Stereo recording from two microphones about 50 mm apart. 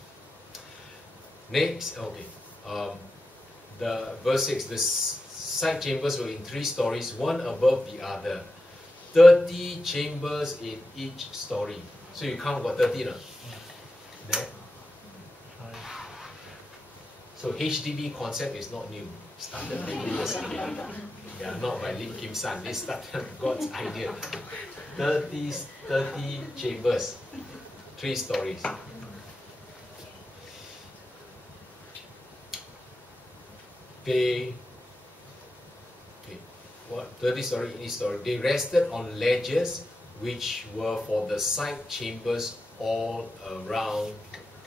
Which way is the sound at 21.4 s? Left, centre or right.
Centre.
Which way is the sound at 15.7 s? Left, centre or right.
Centre.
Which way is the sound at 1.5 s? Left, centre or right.
Centre.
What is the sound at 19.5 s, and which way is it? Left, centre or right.
Speech, left.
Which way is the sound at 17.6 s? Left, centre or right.
Centre.